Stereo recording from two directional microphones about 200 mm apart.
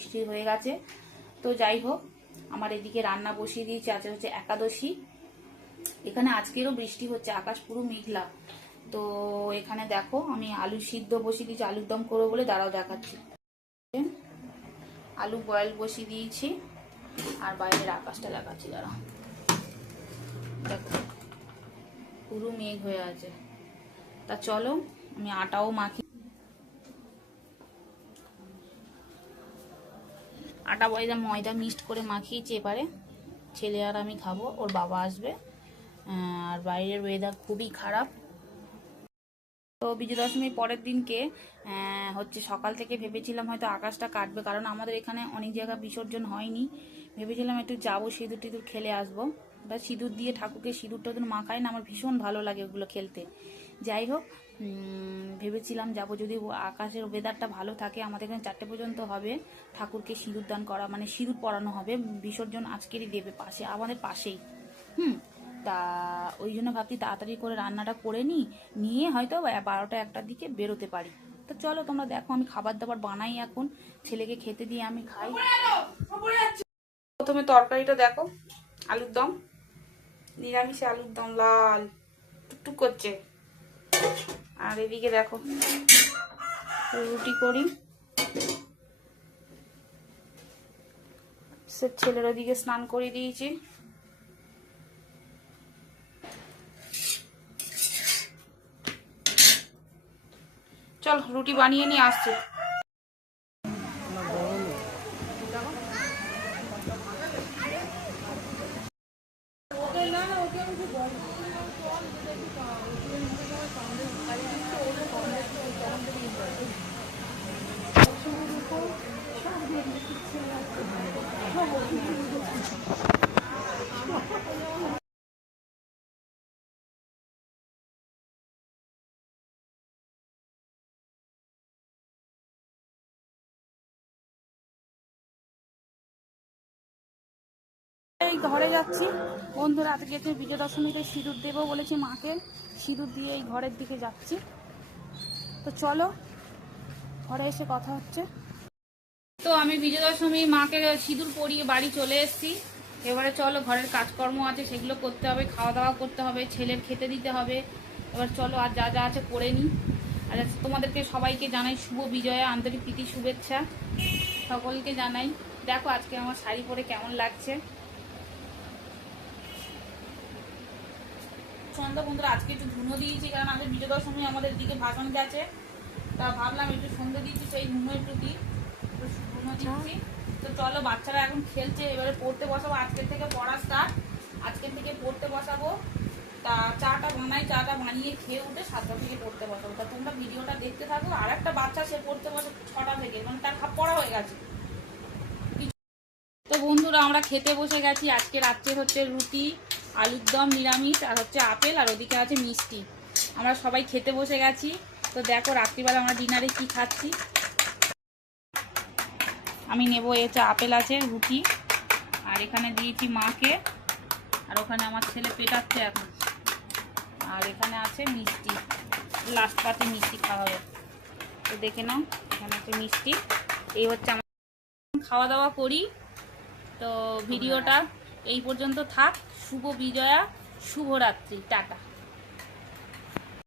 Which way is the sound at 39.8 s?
10° right (ahead or behind).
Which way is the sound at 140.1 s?
10° right (ahead or behind).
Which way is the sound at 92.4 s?
Centre (ahead or behind).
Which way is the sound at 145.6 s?
15° right (ahead or behind).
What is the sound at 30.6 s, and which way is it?
A woman's voice, 10° right (ahead or behind).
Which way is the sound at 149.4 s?
5° right (ahead or behind).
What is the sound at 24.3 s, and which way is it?
A woman's voice, 5° left (ahead or behind).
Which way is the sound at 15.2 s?
Centre (ahead or behind).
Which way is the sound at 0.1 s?
10° right (ahead or behind).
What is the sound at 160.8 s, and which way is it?
A woman's voice, 10° right (ahead or behind).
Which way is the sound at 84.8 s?
Centre (ahead or behind).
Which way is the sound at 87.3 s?
Centre (ahead or behind).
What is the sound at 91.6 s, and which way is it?
Speech, 15° right (ahead or behind).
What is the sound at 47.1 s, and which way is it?
Speech, 10° right (ahead or behind).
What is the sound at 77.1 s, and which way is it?
Speech, centre (ahead or behind).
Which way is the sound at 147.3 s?
20° right (ahead or behind).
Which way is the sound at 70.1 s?
10° right (ahead or behind).